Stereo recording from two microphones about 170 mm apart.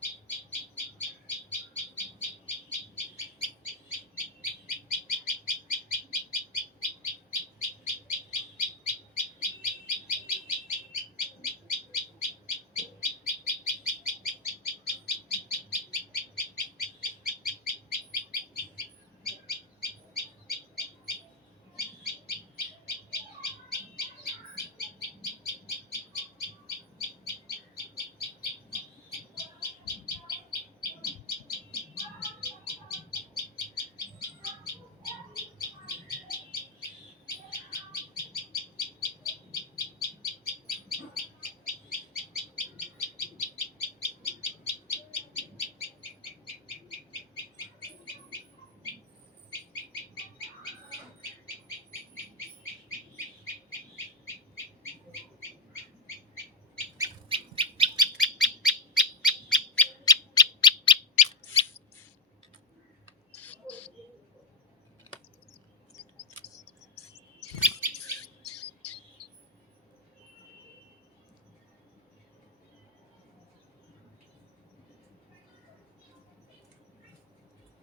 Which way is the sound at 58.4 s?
Centre (ahead or behind).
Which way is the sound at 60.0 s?
25° left (ahead or behind).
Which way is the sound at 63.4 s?
10° left (ahead or behind).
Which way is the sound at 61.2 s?
45° left (ahead or behind).